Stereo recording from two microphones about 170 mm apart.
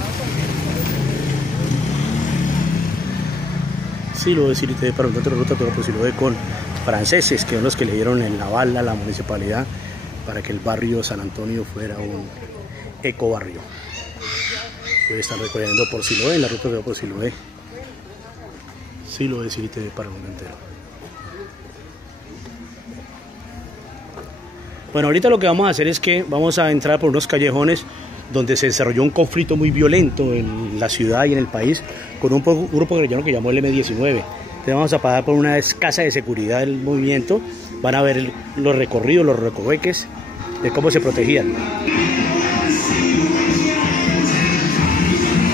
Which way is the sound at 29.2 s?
35° right (ahead or behind).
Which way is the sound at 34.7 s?
10° right (ahead or behind).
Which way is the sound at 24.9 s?
25° right (ahead or behind).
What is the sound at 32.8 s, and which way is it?
Speech, 30° right (ahead or behind).